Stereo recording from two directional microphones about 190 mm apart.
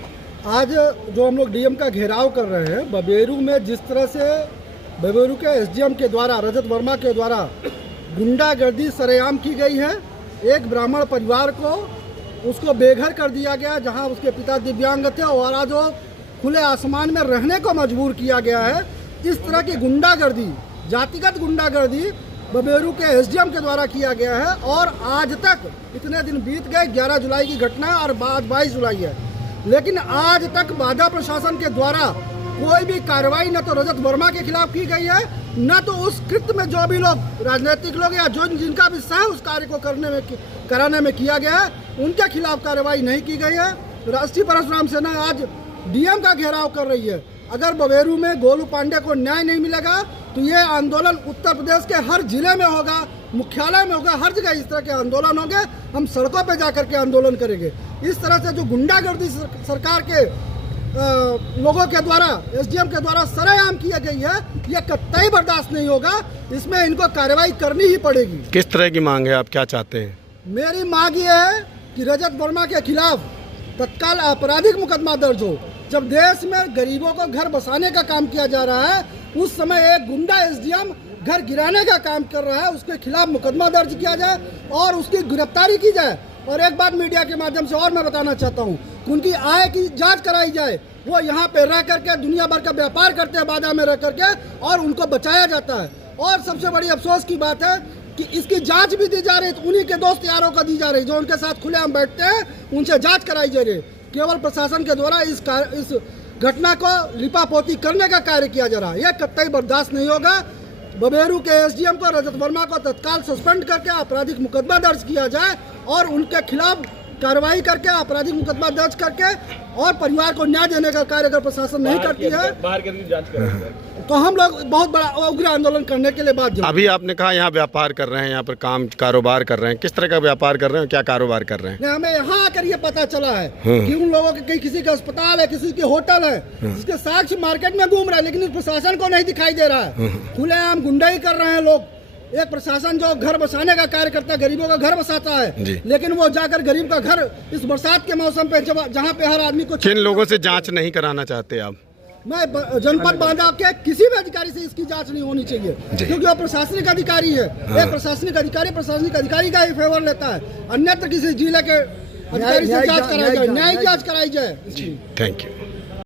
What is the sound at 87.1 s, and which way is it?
Speech, 25° left (ahead or behind).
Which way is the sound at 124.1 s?
25° left (ahead or behind).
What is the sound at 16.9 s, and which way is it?
Speech, 5° left (ahead or behind).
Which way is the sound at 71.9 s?
25° left (ahead or behind).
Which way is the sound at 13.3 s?
30° left (ahead or behind).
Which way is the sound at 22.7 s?
30° left (ahead or behind).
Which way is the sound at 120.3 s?
25° left (ahead or behind).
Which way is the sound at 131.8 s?
25° left (ahead or behind).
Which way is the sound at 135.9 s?
25° left (ahead or behind).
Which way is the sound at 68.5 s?
5° left (ahead or behind).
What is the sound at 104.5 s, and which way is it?
A man's voice, 30° left (ahead or behind).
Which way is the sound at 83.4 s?
30° left (ahead or behind).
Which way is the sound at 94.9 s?
30° left (ahead or behind).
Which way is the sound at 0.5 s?
30° left (ahead or behind).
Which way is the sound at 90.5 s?
25° left (ahead or behind).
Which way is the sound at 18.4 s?
30° left (ahead or behind).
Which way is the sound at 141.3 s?
30° left (ahead or behind).